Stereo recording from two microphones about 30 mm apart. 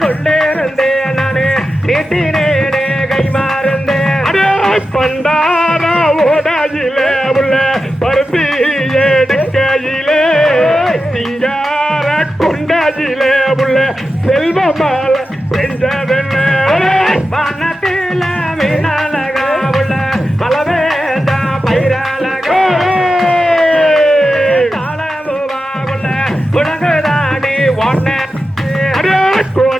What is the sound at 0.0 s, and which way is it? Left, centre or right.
Music, centre.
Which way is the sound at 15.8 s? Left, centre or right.
Centre.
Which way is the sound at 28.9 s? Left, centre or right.
Centre.